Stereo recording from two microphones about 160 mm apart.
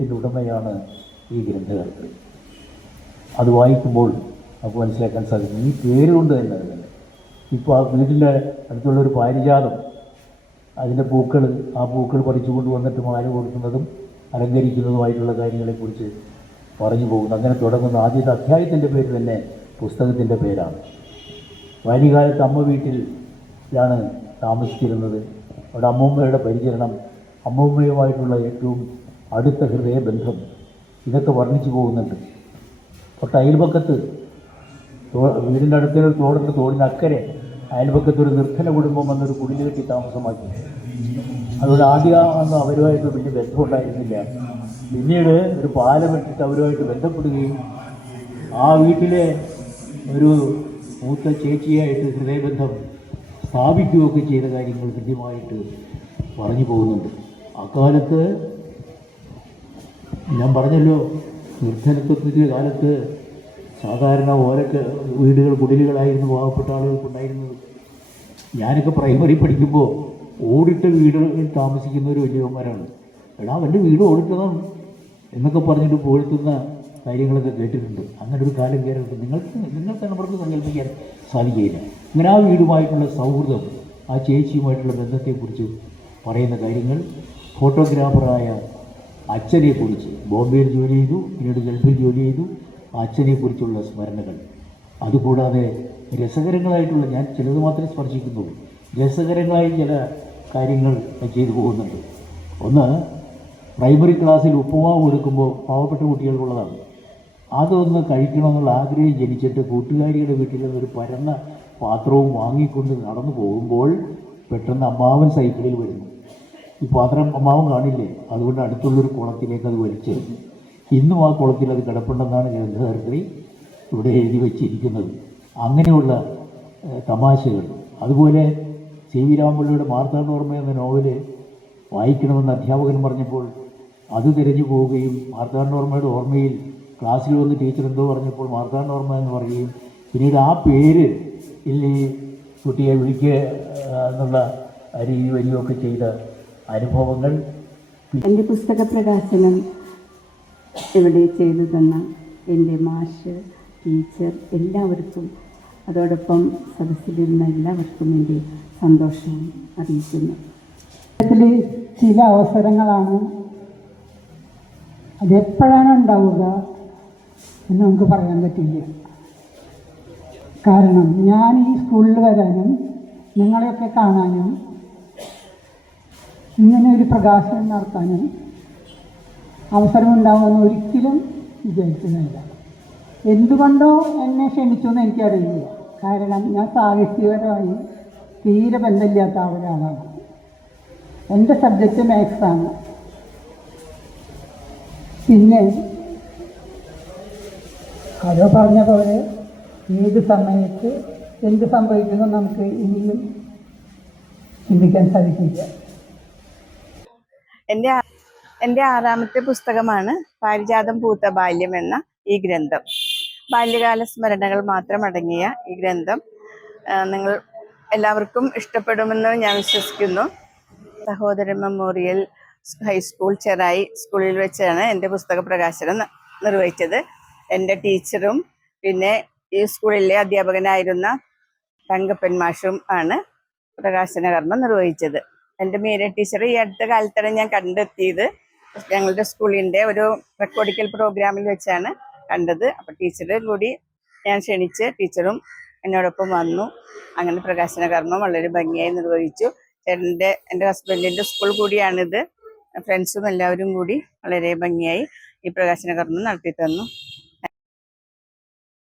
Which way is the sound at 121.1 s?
25° left (ahead or behind).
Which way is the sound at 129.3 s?
30° left (ahead or behind).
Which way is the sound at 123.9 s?
20° left (ahead or behind).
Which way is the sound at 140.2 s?
30° left (ahead or behind).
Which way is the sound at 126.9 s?
25° left (ahead or behind).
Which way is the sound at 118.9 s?
20° left (ahead or behind).